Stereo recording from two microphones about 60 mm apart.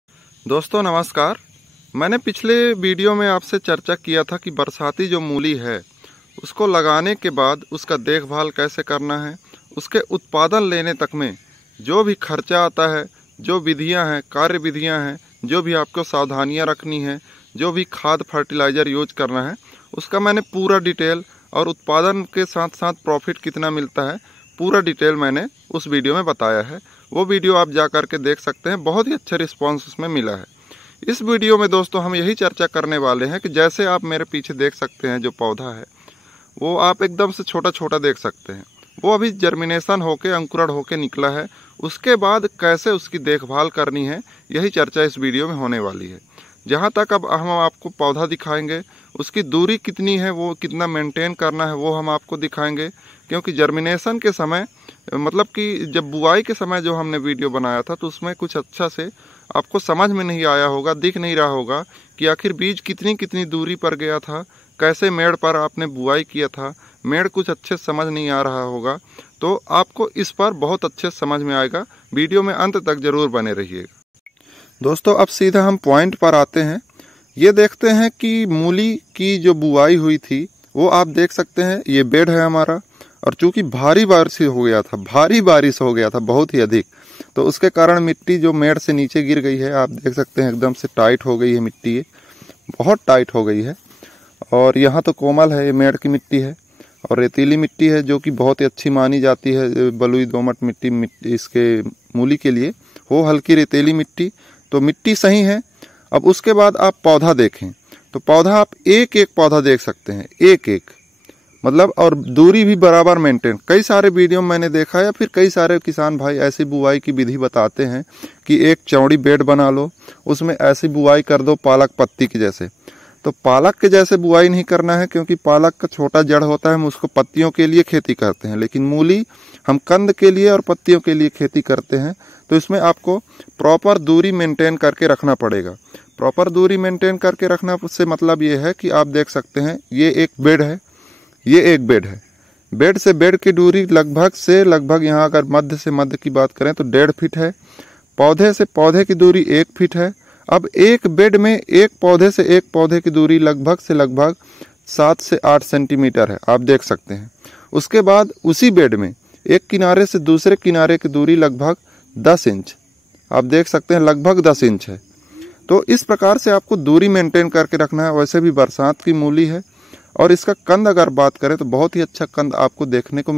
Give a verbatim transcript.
दोस्तों नमस्कार। मैंने पिछले वीडियो में आपसे चर्चा किया था कि बरसाती जो मूली है उसको लगाने के बाद उसका देखभाल कैसे करना है, उसके उत्पादन लेने तक में जो भी खर्चा आता है, जो विधियां हैं, कार्य विधियां हैं, जो भी आपको सावधानियां रखनी है, जो भी खाद फर्टिलाइज़र यूज करना है, उसका मैंने पूरा डिटेल और उत्पादन के साथ साथ प्रॉफिट कितना मिलता है पूरा डिटेल मैंने उस वीडियो में बताया है। वो वीडियो आप जा कर के देख सकते हैं। बहुत ही अच्छा रिस्पांस उसमें मिला है। इस वीडियो में दोस्तों हम यही चर्चा करने वाले हैं कि जैसे आप मेरे पीछे देख सकते हैं जो पौधा है वो आप एकदम से छोटा छोटा देख सकते हैं, वो अभी जर्मिनेशन होके अंकुरण होके निकला है। उसके बाद कैसे उसकी देखभाल करनी है यही चर्चा इस वीडियो में होने वाली है। जहाँ तक अब हम आपको पौधा दिखाएंगे, उसकी दूरी कितनी है, वो कितना मेंटेन करना है वो हम आपको दिखाएंगे। क्योंकि जर्मिनेशन के समय मतलब कि जब बुआई के समय जो हमने वीडियो बनाया था तो उसमें कुछ अच्छा से आपको समझ में नहीं आया होगा, दिख नहीं रहा होगा कि आखिर बीज कितनी कितनी दूरी पर गया था, कैसे मेड़ पर आपने बुआई किया था। मेड़ कुछ अच्छे समझ नहीं आ रहा होगा, तो आपको इस पर बहुत अच्छे समझ में आएगा। वीडियो में अंत तक जरूर बने रहिएगा। दोस्तों अब सीधा हम पॉइंट पर आते हैं। ये देखते हैं कि मूली की जो बुआई हुई थी वो आप देख सकते हैं, ये बेड है हमारा। और चूंकि भारी बारिश हो गया था, भारी बारिश हो गया था बहुत ही अधिक, तो उसके कारण मिट्टी जो मेड़ से नीचे गिर गई है। आप देख सकते हैं एकदम से टाइट हो गई है मिट्टी, ये बहुत टाइट हो गई है। और यहाँ तो कोमल है, ये मेड़ की मिट्टी है और रेतीली मिट्टी है जो कि बहुत ही अच्छी मानी जाती है। बलुई दोमट मिट्टी, मिट्टी इसके मूली के लिए हो हल्की रेतीली मिट्टी, तो मिट्टी सही है। अब उसके बाद आप पौधा देखें तो पौधा आप एक एक पौधा देख सकते हैं, एक एक मतलब, और दूरी भी बराबर मेंटेन। कई सारे वीडियो मैंने देखा या फिर कई सारे किसान भाई ऐसी बुआई की विधि बताते हैं कि एक चौड़ी बेड बना लो, उसमें ऐसी बुआई कर दो पालक पत्ती के जैसे। तो पालक के जैसे बुआई नहीं करना है, क्योंकि पालक का छोटा जड़ होता है, हम उसको पत्तियों के लिए खेती करते हैं, लेकिन मूली हम कंद के लिए और पत्तियों के लिए खेती करते हैं। तो इसमें आपको प्रॉपर दूरी मेंटेन करके रखना पड़ेगा। प्रॉपर दूरी मेंटेन करके रखना से मतलब ये है कि आप देख सकते हैं ये एक बेड है, ये एक बेड है। बेड से बेड की दूरी लगभग से लगभग, यहाँ अगर मध्य से मध्य की बात करें तो डेढ़ फीट है। पौधे से पौधे की दूरी एक फीट है। अब एक बेड में एक पौधे से एक पौधे की दूरी लगभग से लगभग सात से आठ सेंटीमीटर है, आप देख सकते हैं। उसके बाद उसी बेड में एक किनारे से दूसरे किनारे की दूरी लगभग दस इंच, आप देख सकते हैं लगभग दस इंच है। तो इस प्रकार से आपको दूरी मेंटेन करके रखना है। वैसे भी बरसात की मूली है और इसका कंद अगर बात करें तो बहुत ही अच्छा कंद आपको देखने को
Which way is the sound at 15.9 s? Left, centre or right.
Centre.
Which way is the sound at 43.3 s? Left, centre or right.
Centre.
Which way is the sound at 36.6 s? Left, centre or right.
Centre.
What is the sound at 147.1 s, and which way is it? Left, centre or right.
Speech, right.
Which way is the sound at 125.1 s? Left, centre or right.
Right.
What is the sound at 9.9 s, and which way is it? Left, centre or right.
Speech, right.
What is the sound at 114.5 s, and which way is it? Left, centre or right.
Speech, centre.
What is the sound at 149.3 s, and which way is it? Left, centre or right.
Speech, right.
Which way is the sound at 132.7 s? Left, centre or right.
Centre.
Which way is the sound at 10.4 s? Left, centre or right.
Centre.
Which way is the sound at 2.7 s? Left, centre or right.
Centre.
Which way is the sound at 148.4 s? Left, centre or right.
Right.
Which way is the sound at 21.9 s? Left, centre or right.
Right.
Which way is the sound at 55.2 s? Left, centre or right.
Right.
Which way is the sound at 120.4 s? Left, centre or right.
Centre.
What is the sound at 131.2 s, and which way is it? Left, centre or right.
Speech, right.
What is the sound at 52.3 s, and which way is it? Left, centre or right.
Speech, right.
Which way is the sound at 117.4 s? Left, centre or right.
Centre.